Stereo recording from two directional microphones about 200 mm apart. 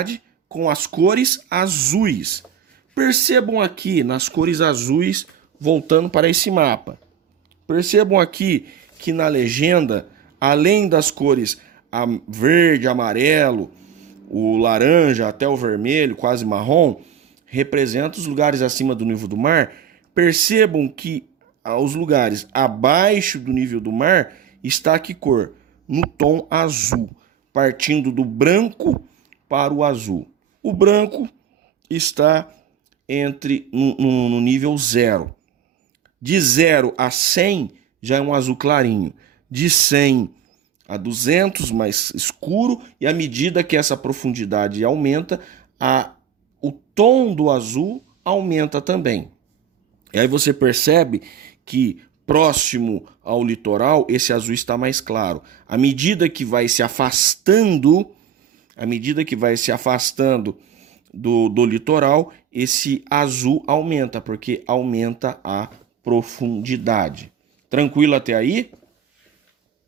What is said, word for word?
com as cores azuis. Percebam aqui nas cores azuis, voltando para esse mapa. Percebam aqui que na legenda, além das cores verde, amarelo, o laranja até o vermelho, quase marrom, representa os lugares acima do nível do mar. Percebam que os lugares abaixo do nível do mar está que cor? No tom azul, partindo do branco para o azul. O branco está entre no, no, no nível zero. De zero a cem já é um azul clarinho. De cem a duzentos mais escuro, e à medida que essa profundidade aumenta, a, o tom do azul aumenta também. E aí você percebe que próximo ao litoral esse azul está mais claro. À medida que vai se afastando, à medida que vai se afastando do, do litoral, esse azul aumenta, porque aumenta a profundidade. Tranquilo até aí?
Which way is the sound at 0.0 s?
45° right (ahead or behind).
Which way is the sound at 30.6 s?
50° right (ahead or behind).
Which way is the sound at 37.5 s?
35° right (ahead or behind).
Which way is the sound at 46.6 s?
35° right (ahead or behind).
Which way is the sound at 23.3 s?
45° right (ahead or behind).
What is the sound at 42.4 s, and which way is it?
Speech, 30° right (ahead or behind).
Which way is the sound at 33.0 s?
40° right (ahead or behind).